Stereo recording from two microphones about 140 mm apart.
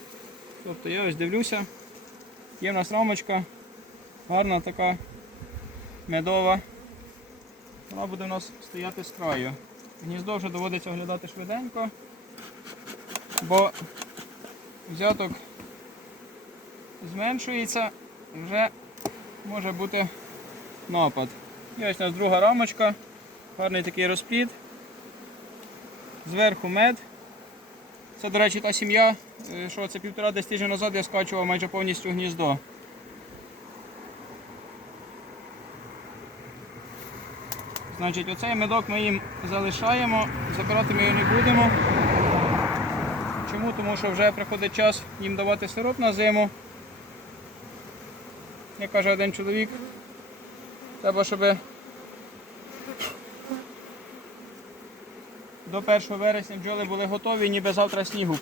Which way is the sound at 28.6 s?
90° right.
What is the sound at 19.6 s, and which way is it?
Speech, 80° right.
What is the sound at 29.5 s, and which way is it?
Speech, 65° right (ahead or behind).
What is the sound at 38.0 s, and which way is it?
Speech, 45° right (ahead or behind).